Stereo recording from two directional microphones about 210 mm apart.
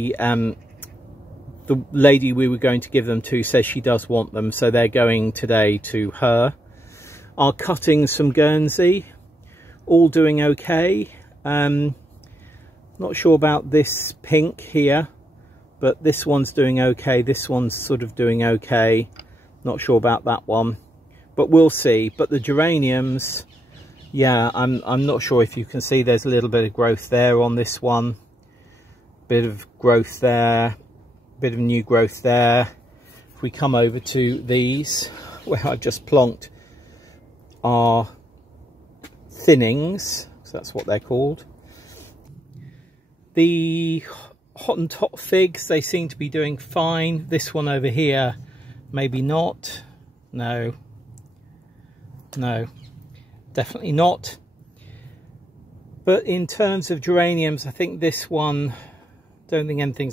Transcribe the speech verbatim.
Um, the lady we were going to give them to says she does want them, so they're going today to her. Our cuttings from Guernsey, all doing okay. Um, not sure about this pink here, but this one's doing okay. This one's sort of doing okay. Not sure about that one, but we'll see. But the geraniums, yeah, I'm, I'm not sure if you can see, there's a little bit of growth there on this one. Bit of growth there, bit of new growth there. If we come over to these, where I've just plonked our thinnings, so that's what they're called. The Hottentot figs, they seem to be doing fine. This one over here, maybe not. No, no, definitely not. But in terms of geraniums, I think this one, don't think anything's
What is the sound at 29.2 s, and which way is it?
Speech, 10° left (ahead or behind).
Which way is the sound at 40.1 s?
15° left (ahead or behind).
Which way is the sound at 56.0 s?
10° left (ahead or behind).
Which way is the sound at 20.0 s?
10° left (ahead or behind).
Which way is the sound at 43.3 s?
10° left (ahead or behind).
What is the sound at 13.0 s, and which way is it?
Speech, 10° left (ahead or behind).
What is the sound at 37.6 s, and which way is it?
Speech, 15° left (ahead or behind).